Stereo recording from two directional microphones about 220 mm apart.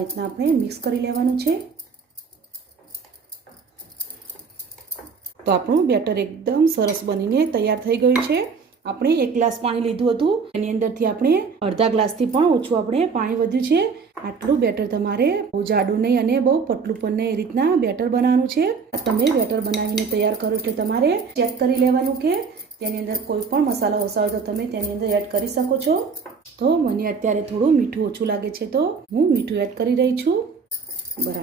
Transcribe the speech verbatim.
રીતના આપણે મિક્સ કરી લેવાનું છે. તો આપણું બેટર એકદમ સરસ બનીને તૈયાર થઈ ગયું છે. આપણે એક ગ્લાસ પાણી લીધું હતું, એની અંદરથી આપણે અડધા ગ્લાસથી પણ ઓછું આપણે પાણી વધ્યું છે. આટલું બેટર તમારે બહુ જાડું નહીં અને બહુ પતલું પણ નહીં, એ રીતના બેટર બનાવવાનું છે. તમે બેટર બનાવીને તૈયાર કરો એટલે તમારે ચેક કરી લેવાનું કે તેની અંદર કોઈ પણ મસાલો ઓછા હોય તો તમે તેની અંદર એડ કરી શકો છો. તો મને અત્યારે થોડું મીઠું ઓછું લાગે છે તો હું મીઠું એડ કરી રહી છું. બરાબર.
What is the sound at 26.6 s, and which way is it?
Speech, 40° right (ahead or behind).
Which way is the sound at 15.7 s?
45° right (ahead or behind).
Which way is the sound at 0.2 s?
50° right (ahead or behind).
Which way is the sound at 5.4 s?
45° right (ahead or behind).